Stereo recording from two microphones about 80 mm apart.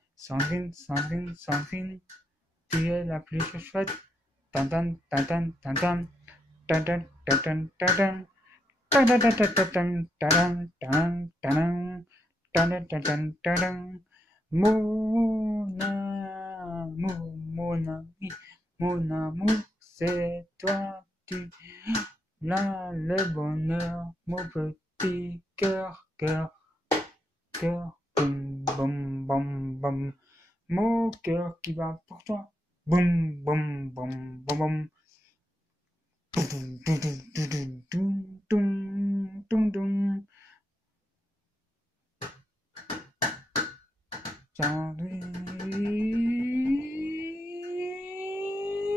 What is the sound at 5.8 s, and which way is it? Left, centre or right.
Music, right.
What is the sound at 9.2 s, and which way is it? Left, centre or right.
Speech, right.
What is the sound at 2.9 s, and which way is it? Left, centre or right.
Speech, centre.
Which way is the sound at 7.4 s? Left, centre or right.
Right.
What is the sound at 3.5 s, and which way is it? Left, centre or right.
Speech, right.